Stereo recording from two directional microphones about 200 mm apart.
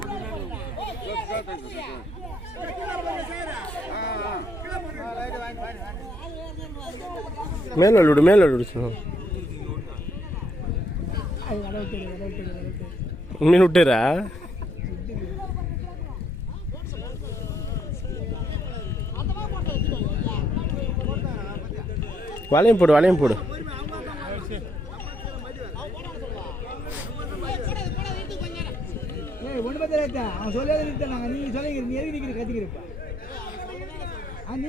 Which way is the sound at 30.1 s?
45° left (ahead or behind).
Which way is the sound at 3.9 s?
55° left (ahead or behind).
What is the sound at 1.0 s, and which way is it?
Speech, 60° left (ahead or behind).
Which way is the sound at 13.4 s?
5° left (ahead or behind).